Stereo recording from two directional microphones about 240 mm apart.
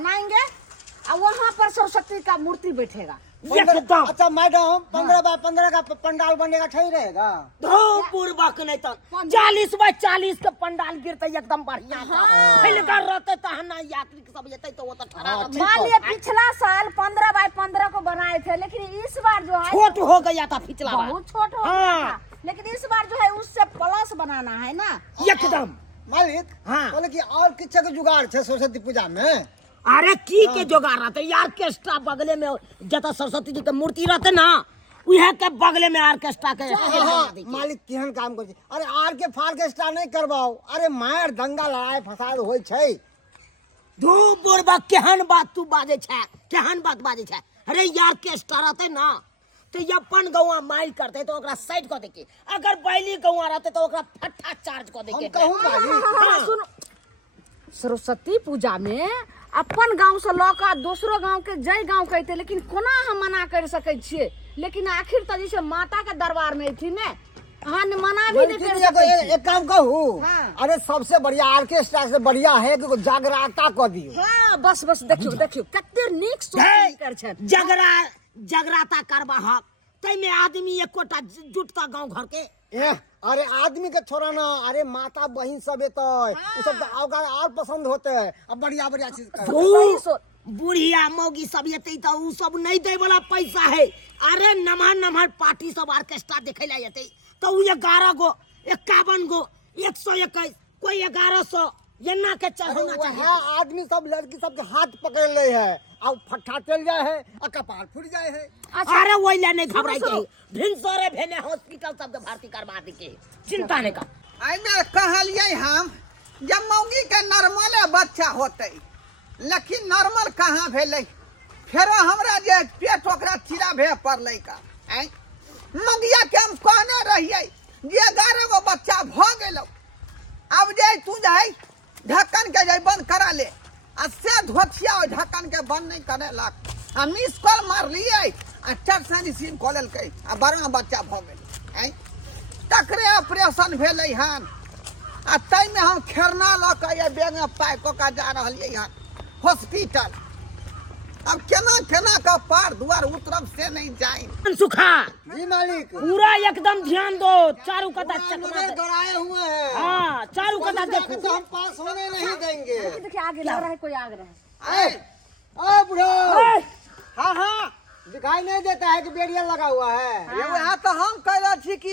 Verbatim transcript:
लाएंगे और वहाँ पर सरस्वती का मूर्ति बैठेगा। अच्छा मैडम, पंद्रह बाय पंद्रह का पंडाल बनेगा, सही रहेगा? चालीस बाय चालीस का पंडाल गिरते एकदम बढ़िया। रहते यात्री सब जेते तो वो तो मान लिया पिछला साल पंद्रह बाय पंद्रह को बनाए थे, लेकिन इस बार जो है छोट हो गया था, पिछला बहुत छोट हो गया था, लेकिन इस बार जो है उससे प्लस बनाना है ना एकदम। मालिक बोले कि और किस के जुगाड़ है सरस्वती पूजा में? अरे की के जोगाड़ रहते यार, ऑर्केस्ट्रा बगले में जता सरस्वती जी के मूर्ति रहते ना, उहे के बगले में ऑर्केस्ट्रा के। मालिक केहन काम कर, अरे आर के ऑर्केस्ट्रा नहीं करवाओ, अरे मार दंगा लड़ाई फसाद होय छै। दो बोरबा केहन बात तू बाजे छै, केहन बात बाजे छै? अरे यार ऑर्केस्ट्रा रहते ना तो अपन गौवा माइल करते तो ओकरा साइड को देके, अगर बैली गौवा रहते तो ओकरा फट्टा चार्ज को देके। कहूं बाली सुन, सरस्वती पूजा में अपन गांव से लौका दूसरो गांव के जय गांव कहते, लेकिन कोना हम मना कर सके छिए? लेकिन आखिर तो जैसे माता के दरबार में थी ने, हाँ मना भी नहीं कर सके। एक काम कहूँ, हाँ। अरे सबसे बढ़िया ऑर्केस्ट्रा से बढ़िया है कि जागराता कर दियो। हाँ बस बस देखियो देखियो कते नीक सोच कर छै। जगरा जगराता करबा ह तै में आदमी एकोटा जुटता गांव घर के। ए अरे आदमी के छोड़ा ना, अरे माता बहन सब एतै, उ सब और पसंद होते अब बढ़िया बढ़िया चीज कर। बुढ़िया मौगी सब एतै त उ सब नहीं दे वाला पैसा है। अरे नमहर नमहर पार्टी सब ऑर्केस्ट्रा देखे ला एतै तो उ ग्यारह गो इक्यावन गो एक सौ इक्कीस कोई ग्यारह सौ एना के चढ़ना चाहिए। हां आदमी सब लड़की सब के हाथ पकड़ ले है और फट्टा चल जाए है और कपार फूट जाए है। अरे वही ला नहीं घबराई के भिनसरे भेने हॉस्पिटल सब के भर्ती करवा दी के चिंता नहीं कर। आइने कहलिए हम जब मौगी के नॉर्मल बच्चा होते, लेकिन नॉर्मल कहां भेले, फेर हमरा जे पेट ओकरा चीरा भे पड़ले का। आई मौगिया के हम कहने रहिए जे ग्यारह गो बच्चा भ गेलो, अब जे तू जाई ढक्कन के जे बंद करा ले, से धोतिया ढक्कन के बंद नहीं करे लाग। हम मिस कॉल मार लिए चट से रिसीव कॉल के आ बारह बच्चा भ गेल। तकरे ऑपरेशन भेले हन आ तै में हम खेरना ल के ये बैग में पैक क जा रहलिए हन हॉस्पिटल। अब केना केना का पार द्वार उतरब से नहीं जाए। सुखा जी मालिक पूरा एकदम ध्यान दो, चारू कता चकमा गड़ाए हुए हैं। हां चारू कता देखो, तो हम पास होने नहीं देंगे। देखिए आगे लग रहा है कोई आग रहा है। ए बुढ़ो, हां हां दिखाई नहीं देता है कि बेरिया लगा हुआ है। ये वहां तो हम कहला छी कि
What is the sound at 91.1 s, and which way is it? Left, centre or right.
A man's voice, left.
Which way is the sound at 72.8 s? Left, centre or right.
Left.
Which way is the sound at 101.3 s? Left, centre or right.
Left.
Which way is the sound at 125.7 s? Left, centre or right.
Centre.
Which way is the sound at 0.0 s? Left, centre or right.
Centre.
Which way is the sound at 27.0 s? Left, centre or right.
Left.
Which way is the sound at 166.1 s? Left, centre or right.
Centre.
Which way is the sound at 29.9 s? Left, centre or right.
Centre.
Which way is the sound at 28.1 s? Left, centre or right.
Left.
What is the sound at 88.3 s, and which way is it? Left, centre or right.
Speech, left.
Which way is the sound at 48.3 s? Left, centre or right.
Left.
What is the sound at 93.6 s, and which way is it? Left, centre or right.
A man's voice, left.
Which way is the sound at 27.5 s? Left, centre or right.
Left.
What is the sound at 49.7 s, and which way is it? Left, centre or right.
A woman's voice, centre.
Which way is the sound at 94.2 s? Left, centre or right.
Left.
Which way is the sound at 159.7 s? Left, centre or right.
Centre.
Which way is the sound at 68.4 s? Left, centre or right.
Left.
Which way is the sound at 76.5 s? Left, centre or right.
Left.